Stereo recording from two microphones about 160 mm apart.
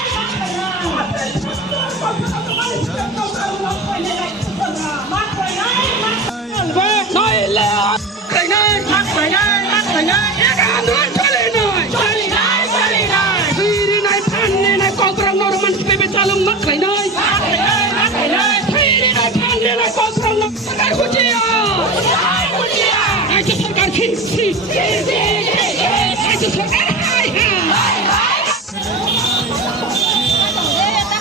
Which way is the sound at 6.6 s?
45° left (ahead or behind).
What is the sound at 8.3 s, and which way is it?
Music, 20° left (ahead or behind).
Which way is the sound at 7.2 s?
40° left (ahead or behind).